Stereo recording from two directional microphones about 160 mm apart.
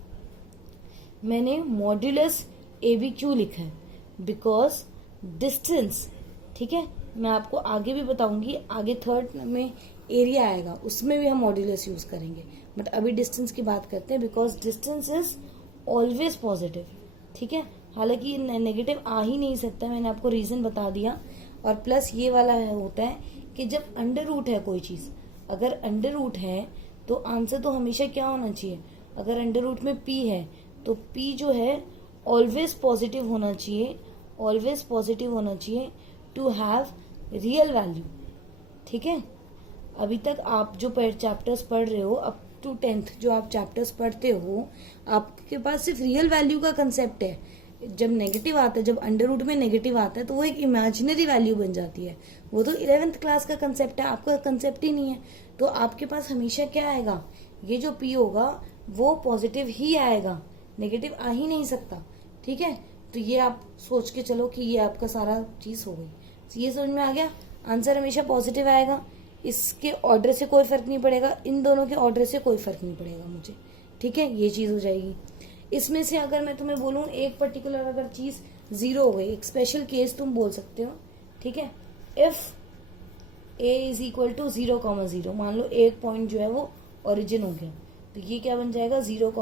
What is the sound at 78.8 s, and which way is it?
A woman's voice, 70° right (ahead or behind).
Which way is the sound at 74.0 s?
75° right (ahead or behind).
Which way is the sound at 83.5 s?
55° right (ahead or behind).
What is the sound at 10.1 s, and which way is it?
A woman's voice, 75° right (ahead or behind).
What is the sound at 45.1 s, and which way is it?
A woman's voice, 70° right (ahead or behind).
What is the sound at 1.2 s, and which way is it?
A woman's voice, 50° right (ahead or behind).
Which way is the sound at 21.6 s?
60° right (ahead or behind).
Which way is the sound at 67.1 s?
65° right (ahead or behind).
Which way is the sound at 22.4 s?
55° right (ahead or behind).